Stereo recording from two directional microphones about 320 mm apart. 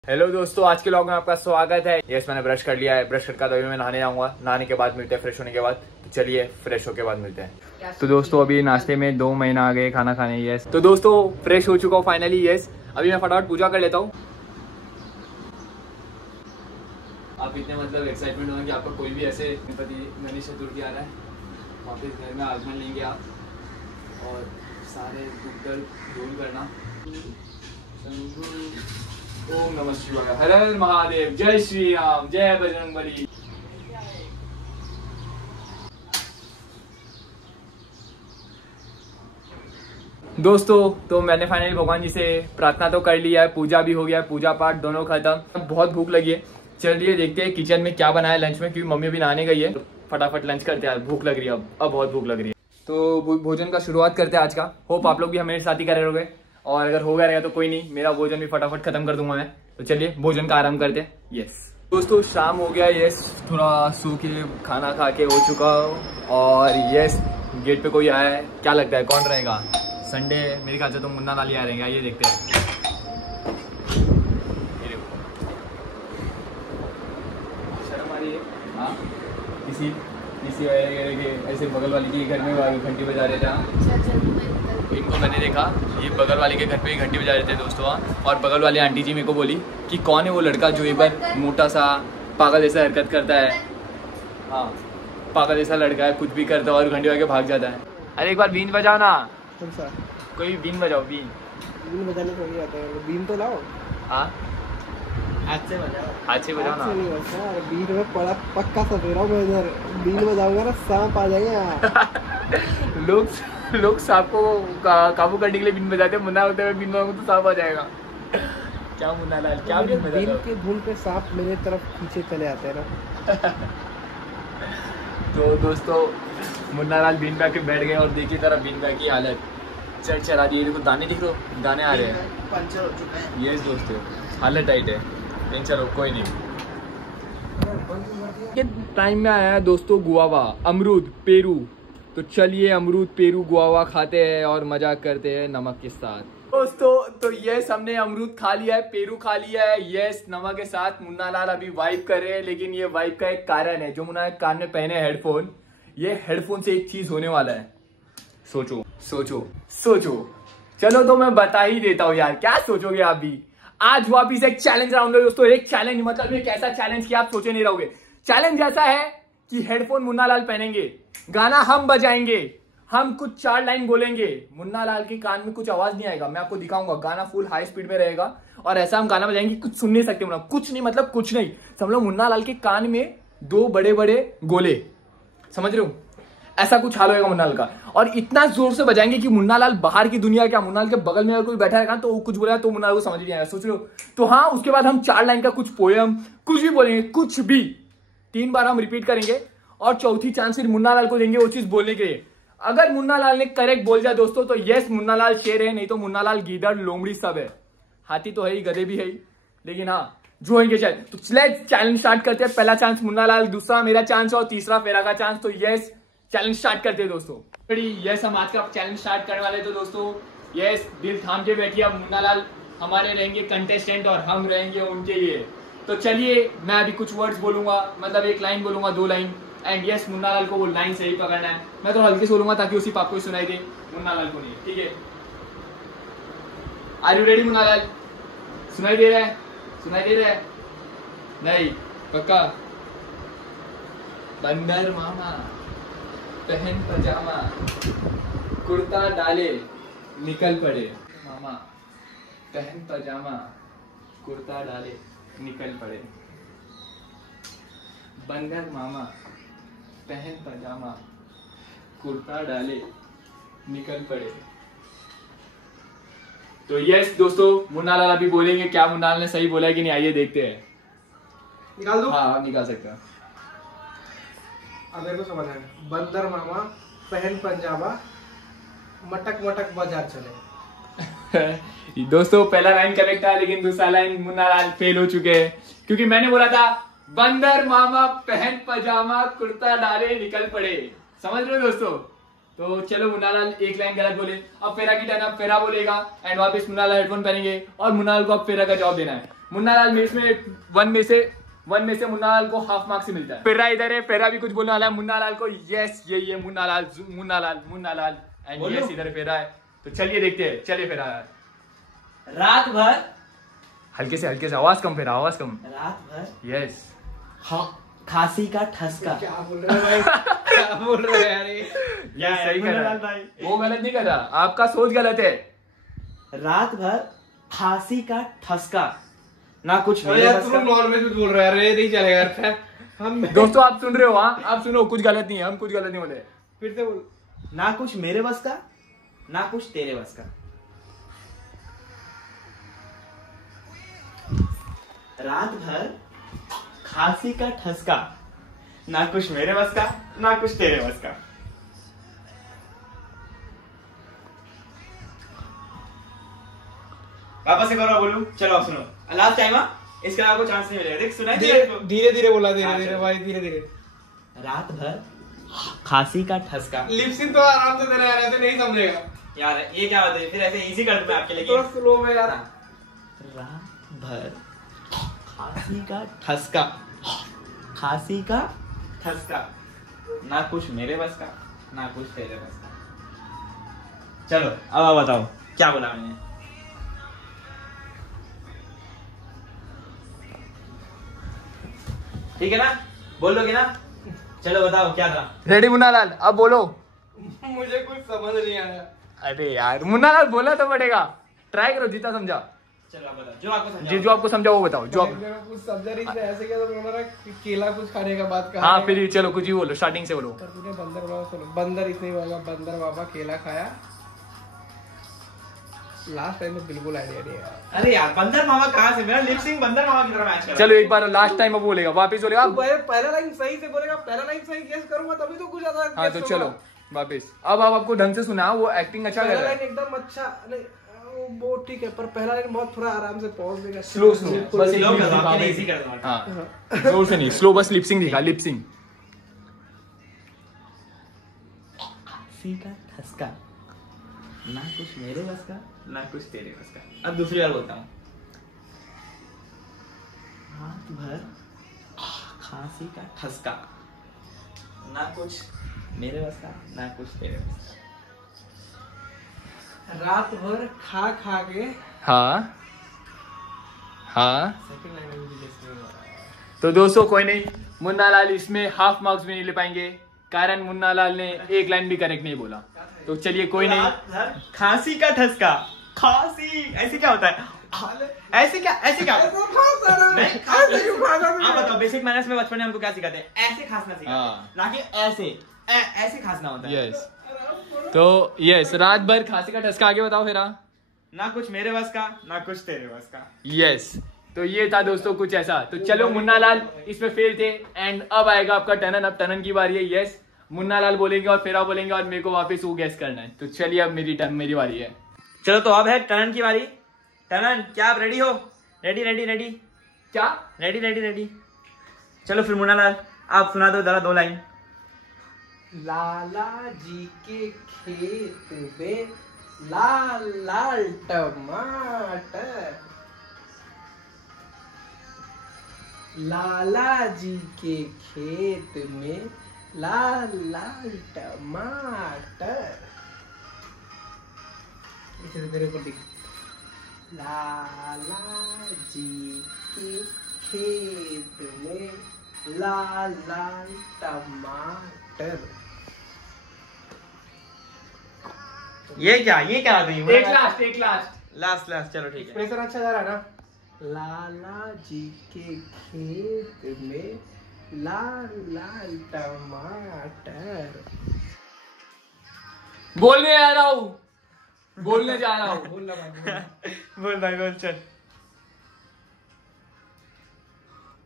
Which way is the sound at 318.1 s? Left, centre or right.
Centre.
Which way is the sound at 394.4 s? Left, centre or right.
Centre.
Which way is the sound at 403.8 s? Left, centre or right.
Centre.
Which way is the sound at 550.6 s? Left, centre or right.
Left.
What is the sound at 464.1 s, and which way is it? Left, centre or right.
Speech, centre.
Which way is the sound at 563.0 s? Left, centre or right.
Centre.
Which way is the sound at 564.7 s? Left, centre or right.
Centre.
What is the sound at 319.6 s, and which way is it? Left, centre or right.
A man's voice, centre.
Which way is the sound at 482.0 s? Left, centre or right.
Centre.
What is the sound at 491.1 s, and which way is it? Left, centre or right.
A man's voice, centre.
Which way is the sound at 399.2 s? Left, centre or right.
Centre.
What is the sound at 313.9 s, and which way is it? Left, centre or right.
A man's voice, centre.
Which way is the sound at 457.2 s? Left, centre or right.
Centre.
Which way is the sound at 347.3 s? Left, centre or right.
Centre.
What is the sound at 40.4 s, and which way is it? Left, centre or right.
Speech, centre.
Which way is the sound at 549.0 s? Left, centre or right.
Centre.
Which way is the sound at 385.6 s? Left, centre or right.
Centre.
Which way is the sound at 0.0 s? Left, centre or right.
Centre.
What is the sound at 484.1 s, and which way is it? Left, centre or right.
Speech, centre.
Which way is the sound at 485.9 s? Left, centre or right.
Right.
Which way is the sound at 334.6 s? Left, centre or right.
Centre.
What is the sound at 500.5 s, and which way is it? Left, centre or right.
A man's voice, centre.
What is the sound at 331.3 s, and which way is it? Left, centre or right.
Speech, centre.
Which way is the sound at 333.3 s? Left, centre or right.
Centre.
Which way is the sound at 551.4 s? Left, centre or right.
Centre.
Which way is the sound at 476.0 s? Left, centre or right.
Centre.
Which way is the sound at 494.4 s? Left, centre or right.
Centre.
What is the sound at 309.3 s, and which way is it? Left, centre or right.
Speech, centre.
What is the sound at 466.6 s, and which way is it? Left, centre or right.
A man's voice, centre.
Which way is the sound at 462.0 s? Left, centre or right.
Centre.